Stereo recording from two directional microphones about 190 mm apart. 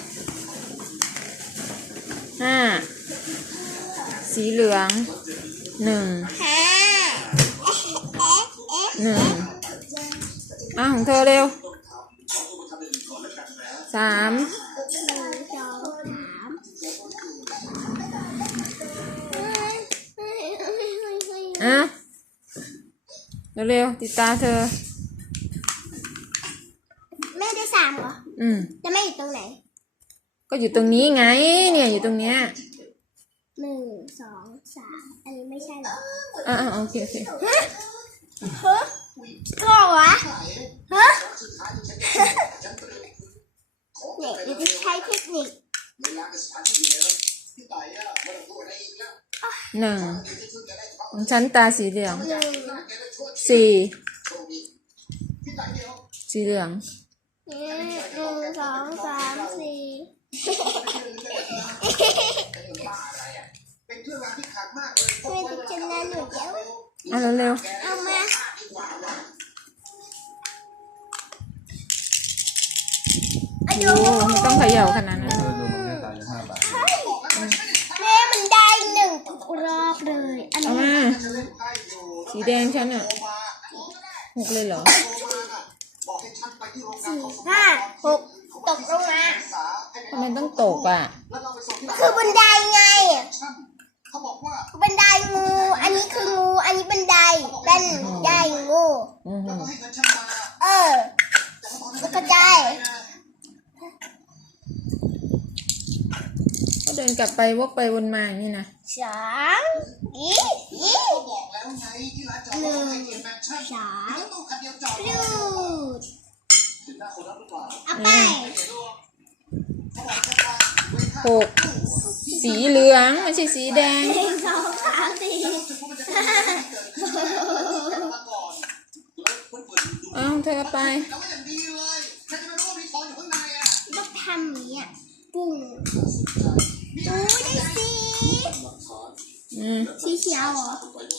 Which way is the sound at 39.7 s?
25° right (ahead or behind).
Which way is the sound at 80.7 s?
35° right (ahead or behind).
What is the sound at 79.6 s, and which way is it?
Child singing, 35° right (ahead or behind).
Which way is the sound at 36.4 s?
20° right (ahead or behind).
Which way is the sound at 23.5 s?
5° right (ahead or behind).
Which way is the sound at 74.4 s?
5° right (ahead or behind).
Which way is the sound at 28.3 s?
15° right (ahead or behind).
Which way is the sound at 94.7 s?
15° right (ahead or behind).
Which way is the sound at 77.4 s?
10° left (ahead or behind).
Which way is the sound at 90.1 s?
20° right (ahead or behind).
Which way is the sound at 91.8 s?
15° right (ahead or behind).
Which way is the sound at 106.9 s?
30° right (ahead or behind).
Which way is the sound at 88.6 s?
35° right (ahead or behind).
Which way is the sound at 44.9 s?
25° right (ahead or behind).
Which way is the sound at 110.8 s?
10° right (ahead or behind).